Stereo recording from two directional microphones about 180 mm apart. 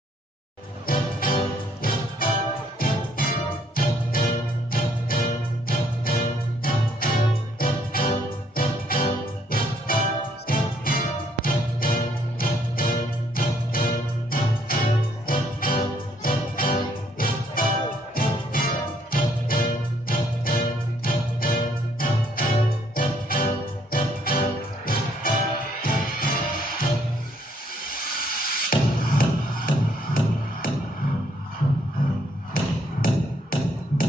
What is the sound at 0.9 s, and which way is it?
Music, 50° left (ahead or behind).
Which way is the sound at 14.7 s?
55° left (ahead or behind).